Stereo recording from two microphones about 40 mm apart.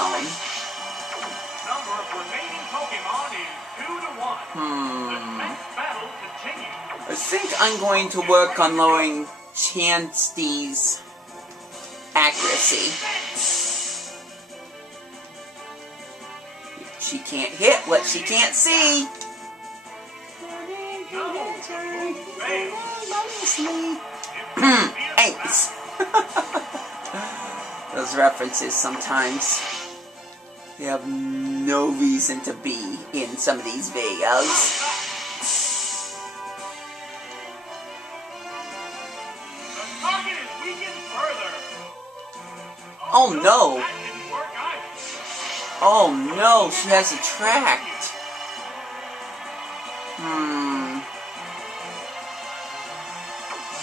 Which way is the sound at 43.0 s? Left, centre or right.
Right.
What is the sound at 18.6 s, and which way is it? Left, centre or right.
Speech, right.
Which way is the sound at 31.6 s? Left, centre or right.
Right.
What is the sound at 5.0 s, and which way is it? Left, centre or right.
Music, centre.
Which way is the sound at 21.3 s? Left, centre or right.
Right.